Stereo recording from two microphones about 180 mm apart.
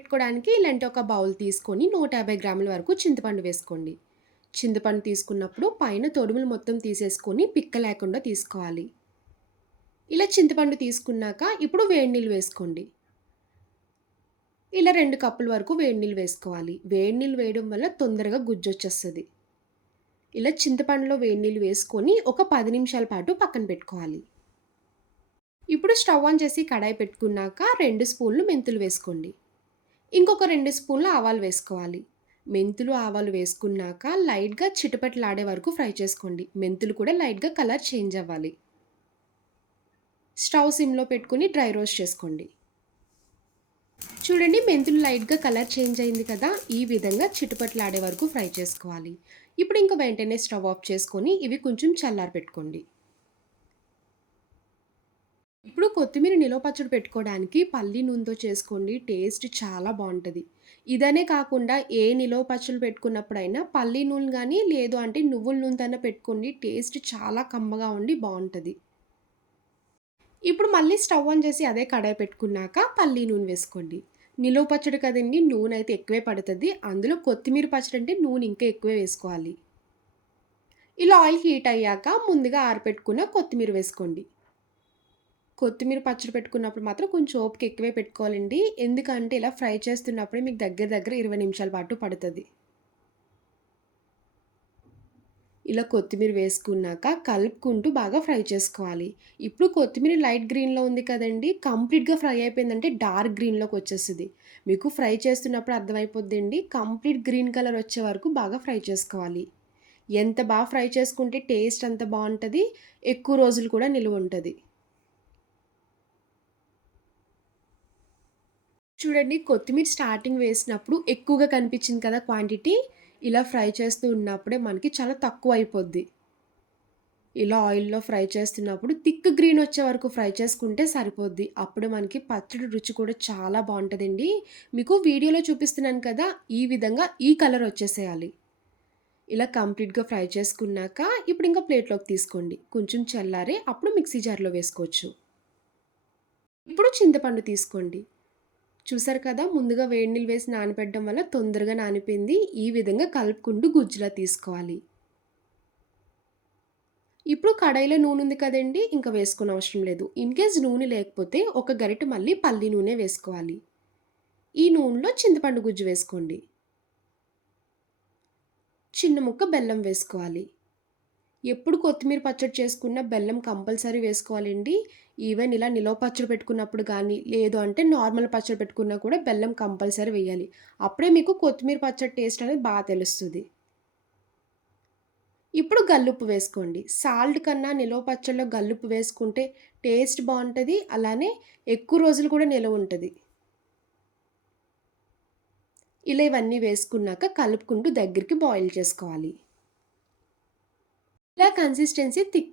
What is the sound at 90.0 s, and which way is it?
Speech, 55° right (ahead or behind).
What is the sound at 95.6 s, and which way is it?
Speech, 50° right (ahead or behind).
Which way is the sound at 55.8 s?
60° right (ahead or behind).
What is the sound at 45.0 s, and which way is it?
Speech, 60° right (ahead or behind).